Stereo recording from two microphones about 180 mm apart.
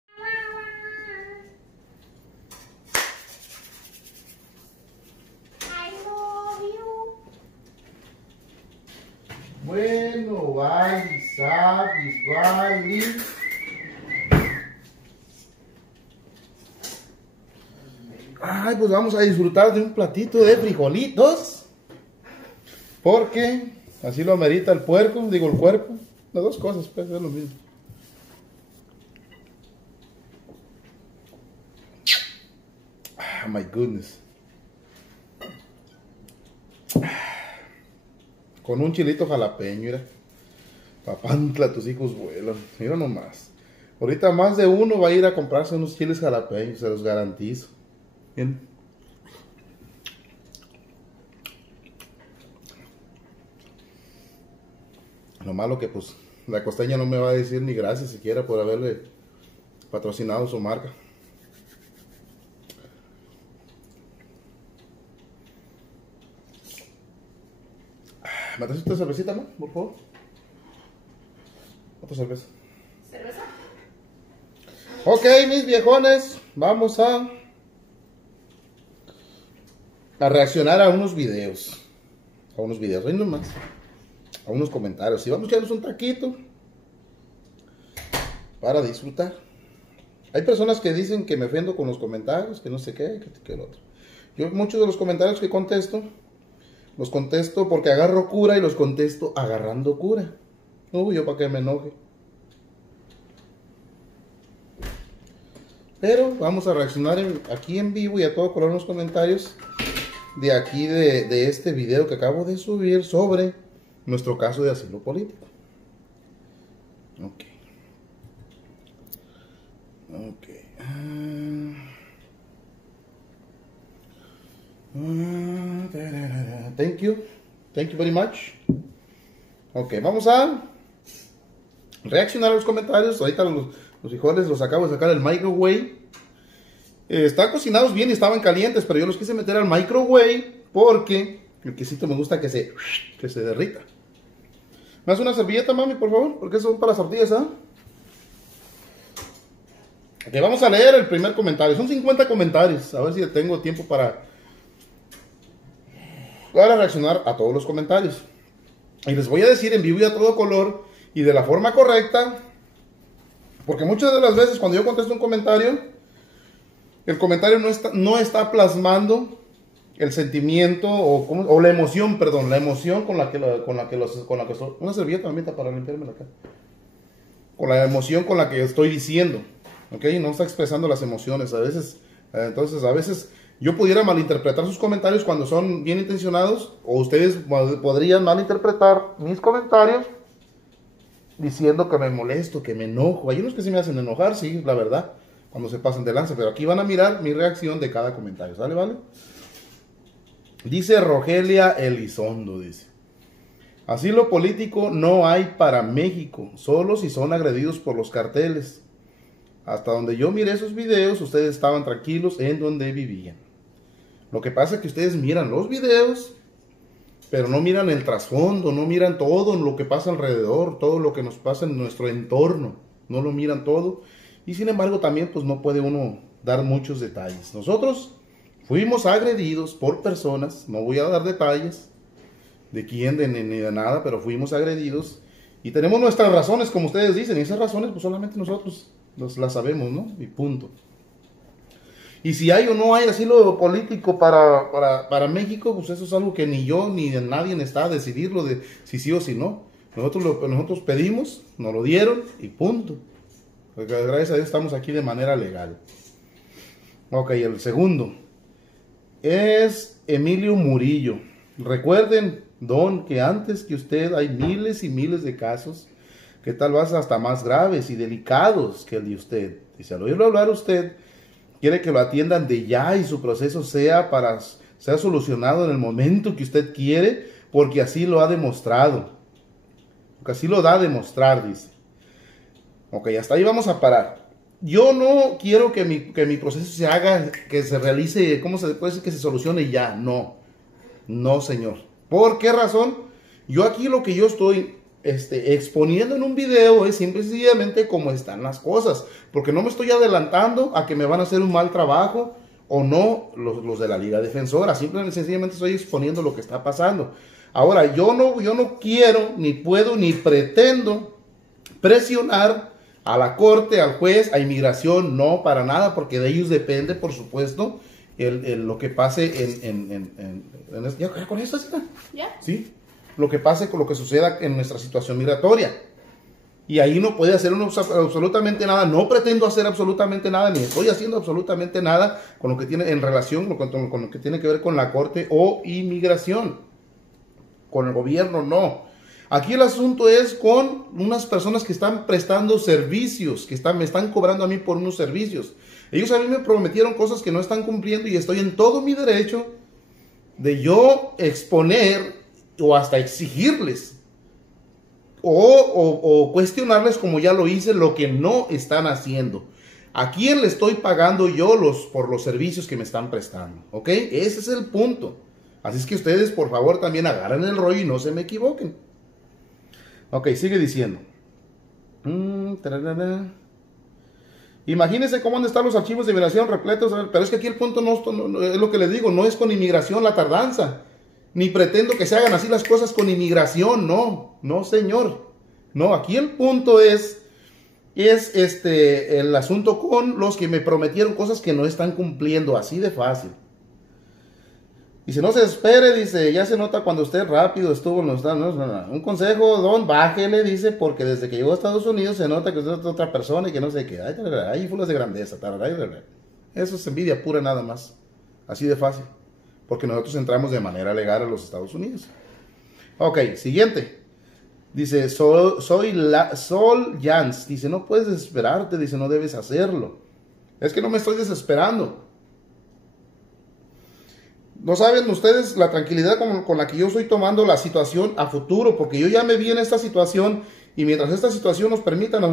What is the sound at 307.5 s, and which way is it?
Speech, centre (ahead or behind).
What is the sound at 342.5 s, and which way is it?
Speech, 40° left (ahead or behind).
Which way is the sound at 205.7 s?
Centre (ahead or behind).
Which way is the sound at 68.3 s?
Centre (ahead or behind).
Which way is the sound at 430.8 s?
Centre (ahead or behind).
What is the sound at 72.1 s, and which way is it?
Speech, 5° right (ahead or behind).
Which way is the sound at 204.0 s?
Centre (ahead or behind).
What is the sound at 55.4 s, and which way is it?
Speech, centre (ahead or behind).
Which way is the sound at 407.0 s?
Centre (ahead or behind).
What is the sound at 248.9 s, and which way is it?
Speech, centre (ahead or behind).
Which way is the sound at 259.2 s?
Centre (ahead or behind).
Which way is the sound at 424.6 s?
Centre (ahead or behind).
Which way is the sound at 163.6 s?
5° right (ahead or behind).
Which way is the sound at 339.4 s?
Centre (ahead or behind).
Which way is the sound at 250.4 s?
Centre (ahead or behind).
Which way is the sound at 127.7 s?
5° left (ahead or behind).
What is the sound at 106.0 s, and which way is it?
Speech, 5° right (ahead or behind).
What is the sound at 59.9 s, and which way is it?
Speech, 5° right (ahead or behind).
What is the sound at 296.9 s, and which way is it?
Speech, centre (ahead or behind).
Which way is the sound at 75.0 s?
5° right (ahead or behind).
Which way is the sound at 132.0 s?
Centre (ahead or behind).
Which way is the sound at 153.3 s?
Centre (ahead or behind).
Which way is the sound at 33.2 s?
Centre (ahead or behind).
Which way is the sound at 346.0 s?
Centre (ahead or behind).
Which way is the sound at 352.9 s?
40° left (ahead or behind).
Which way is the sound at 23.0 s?
Centre (ahead or behind).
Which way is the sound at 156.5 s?
Centre (ahead or behind).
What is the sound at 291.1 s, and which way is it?
Speech, 5° right (ahead or behind).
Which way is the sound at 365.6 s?
Centre (ahead or behind).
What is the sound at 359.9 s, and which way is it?
Speech, 35° left (ahead or behind).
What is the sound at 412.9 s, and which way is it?
Speech, centre (ahead or behind).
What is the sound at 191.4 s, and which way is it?
Speech, centre (ahead or behind).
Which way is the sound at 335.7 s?
45° left (ahead or behind).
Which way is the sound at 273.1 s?
Centre (ahead or behind).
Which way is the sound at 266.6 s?
Centre (ahead or behind).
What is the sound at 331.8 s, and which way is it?
Speech, centre (ahead or behind).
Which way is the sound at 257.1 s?
Centre (ahead or behind).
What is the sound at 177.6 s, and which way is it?
Speech, 45° left (ahead or behind).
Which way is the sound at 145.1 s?
5° left (ahead or behind).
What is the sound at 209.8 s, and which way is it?
Speech, centre (ahead or behind).